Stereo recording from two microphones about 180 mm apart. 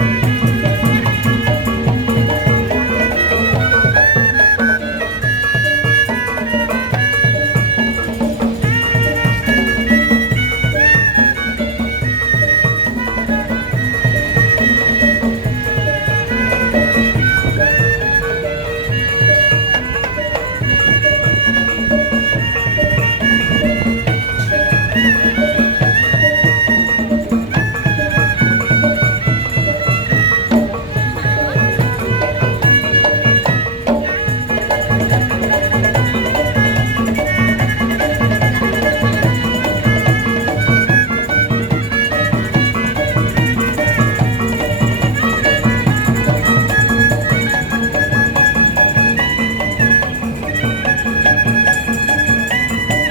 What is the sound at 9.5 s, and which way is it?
Music, 40° right (ahead or behind).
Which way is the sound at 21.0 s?
30° right (ahead or behind).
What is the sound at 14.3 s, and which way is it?
Music, 30° right (ahead or behind).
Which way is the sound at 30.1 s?
30° right (ahead or behind).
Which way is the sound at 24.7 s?
30° right (ahead or behind).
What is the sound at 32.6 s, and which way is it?
Music, 30° right (ahead or behind).